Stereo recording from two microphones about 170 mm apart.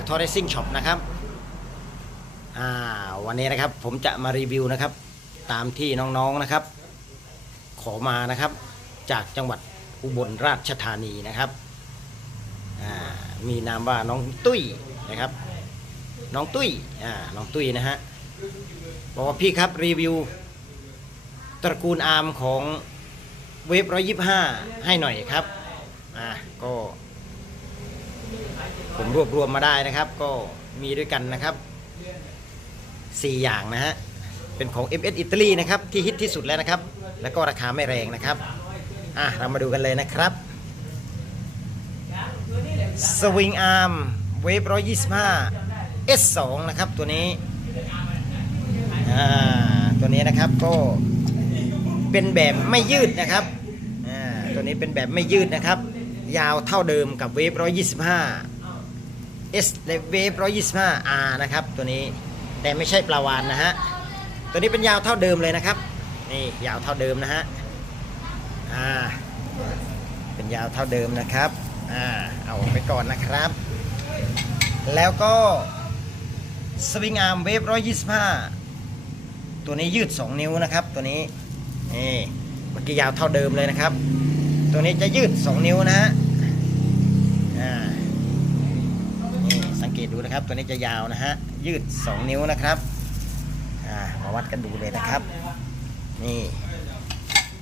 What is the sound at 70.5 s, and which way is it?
A man's voice, 5° right (ahead or behind).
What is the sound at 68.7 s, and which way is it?
A man's voice, 10° right (ahead or behind).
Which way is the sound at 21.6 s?
5° left (ahead or behind).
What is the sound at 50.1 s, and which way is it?
Speech, 20° right (ahead or behind).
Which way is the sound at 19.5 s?
5° left (ahead or behind).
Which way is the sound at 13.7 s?
5° left (ahead or behind).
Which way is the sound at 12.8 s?
5° left (ahead or behind).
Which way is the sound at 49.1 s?
5° right (ahead or behind).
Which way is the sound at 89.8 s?
5° right (ahead or behind).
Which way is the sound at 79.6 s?
Centre (ahead or behind).